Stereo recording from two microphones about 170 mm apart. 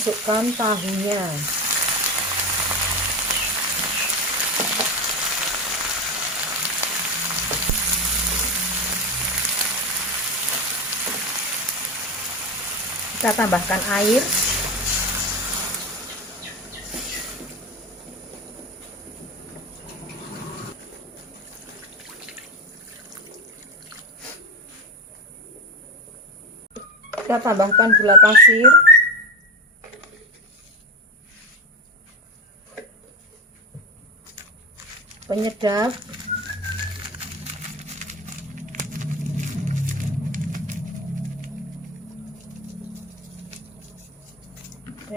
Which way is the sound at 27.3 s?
20° right (ahead or behind).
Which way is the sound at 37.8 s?
45° right (ahead or behind).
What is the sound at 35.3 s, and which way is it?
Speech, 25° right (ahead or behind).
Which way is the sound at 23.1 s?
25° right (ahead or behind).